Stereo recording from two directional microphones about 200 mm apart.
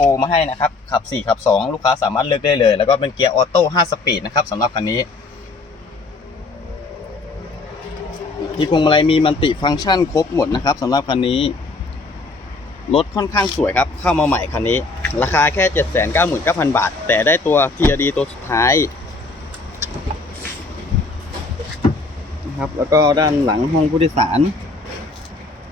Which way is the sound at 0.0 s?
15° left (ahead or behind).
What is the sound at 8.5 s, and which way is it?
Speech, 25° left (ahead or behind).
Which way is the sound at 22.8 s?
20° right (ahead or behind).